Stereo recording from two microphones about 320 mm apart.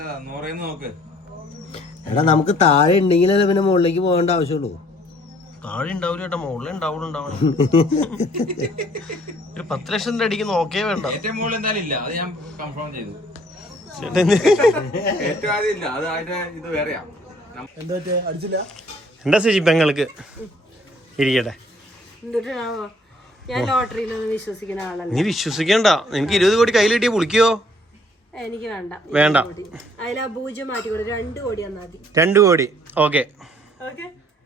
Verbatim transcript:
എടാ നമുക്ക് താഴെ ഉണ്ടെങ്കിലല്ലേ പിന്നെ മുകളിലേക്ക് പോകേണ്ട ആവശ്യമുള്ളൂ. താഴെ ഉണ്ടാവില്ല ചേട്ടാ, മുകളിൽ ഉണ്ടാവുള്ളൂ. ഉണ്ടാവണം ഒരു പത്ത് ലക്ഷത്തിന്റെ അടിക്ക് നോക്കേ വേണ്ട. ഏറ്റവും മുകളിൽ എന്തായാലും ഇല്ല, അത് ഞാൻ കൺഫേം ചെയ്തു. എന്താ ചേച്ചി പെങ്ങൾക്ക് ഇരിക്കട്ടെ. ഞാൻ ലോട്ടറിയിലൊന്നും വിശ്വസിക്കുന്ന ആളല്ല. നീ വിശ്വസിക്കണ്ട, എനിക്ക് ഇരുപത് കോടി കയ്യിൽ കിട്ടിയ പൊളിക്കോ? എനിക്ക് വേണ്ട വേണ്ട അതിലാ പൂജ്യം മാറ്റി കൊടു. രണ്ട് കോടി തന്നാ മതി. രണ്ട് കോടി ഓക്കെ.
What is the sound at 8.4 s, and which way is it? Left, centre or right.
A man's voice, right.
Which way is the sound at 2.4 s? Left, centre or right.
Left.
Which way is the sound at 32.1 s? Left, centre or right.
Centre.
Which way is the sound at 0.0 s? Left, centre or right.
Right.